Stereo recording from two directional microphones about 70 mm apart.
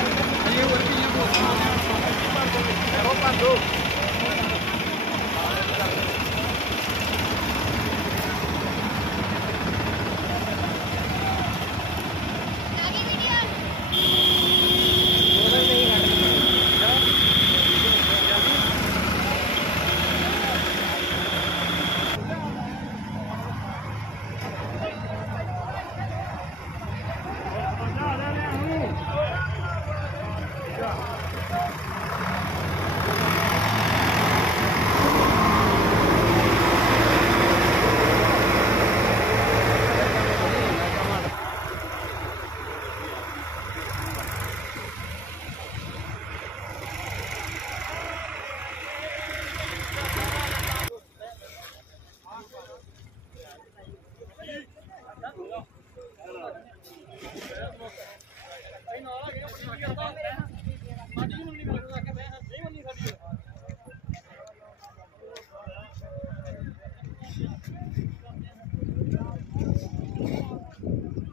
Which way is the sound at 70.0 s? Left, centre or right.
Centre.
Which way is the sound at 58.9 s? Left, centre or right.
Right.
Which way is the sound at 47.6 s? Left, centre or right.
Centre.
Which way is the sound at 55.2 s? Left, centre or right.
Left.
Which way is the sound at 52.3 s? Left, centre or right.
Left.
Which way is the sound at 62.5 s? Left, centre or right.
Right.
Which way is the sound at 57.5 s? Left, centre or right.
Right.